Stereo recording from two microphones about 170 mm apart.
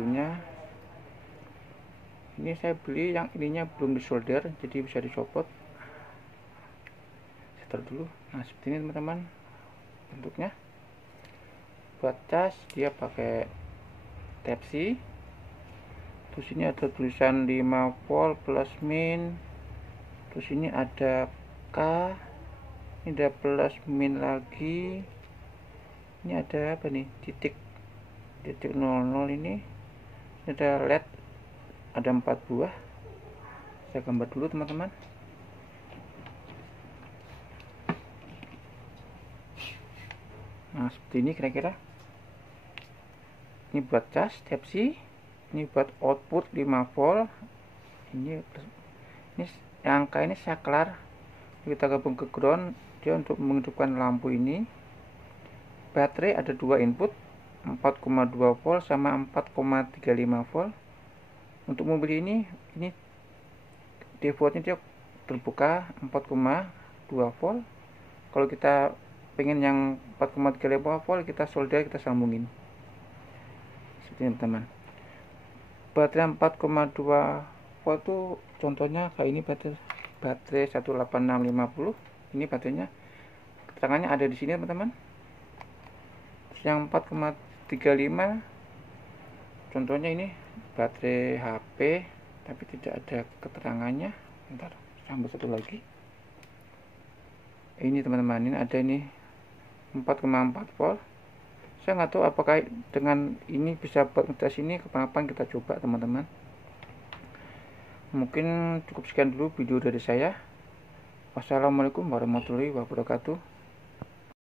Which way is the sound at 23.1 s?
5° left (ahead or behind).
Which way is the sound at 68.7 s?
5° left (ahead or behind).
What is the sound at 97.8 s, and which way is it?
Speech, 5° left (ahead or behind).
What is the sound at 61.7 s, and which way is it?
Speech, 10° left (ahead or behind).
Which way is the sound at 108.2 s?
5° left (ahead or behind).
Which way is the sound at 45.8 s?
5° left (ahead or behind).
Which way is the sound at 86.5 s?
15° left (ahead or behind).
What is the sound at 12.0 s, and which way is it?
Speech, 5° left (ahead or behind).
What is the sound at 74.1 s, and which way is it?
Speech, 10° left (ahead or behind).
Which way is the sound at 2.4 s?
5° left (ahead or behind).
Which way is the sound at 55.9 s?
5° left (ahead or behind).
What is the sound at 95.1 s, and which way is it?
Speech, 25° left (ahead or behind).